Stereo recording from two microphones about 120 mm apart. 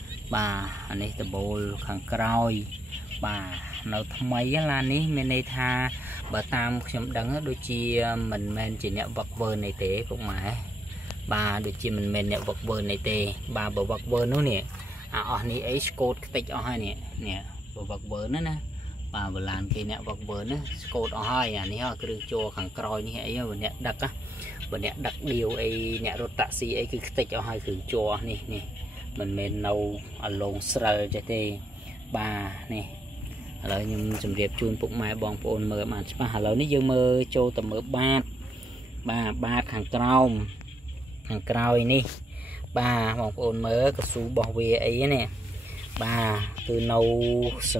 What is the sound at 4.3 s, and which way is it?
Speech, 20° right (ahead or behind).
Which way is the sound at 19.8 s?
Centre (ahead or behind).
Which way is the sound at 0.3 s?
25° right (ahead or behind).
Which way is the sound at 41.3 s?
25° right (ahead or behind).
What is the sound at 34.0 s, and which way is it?
Speech, centre (ahead or behind).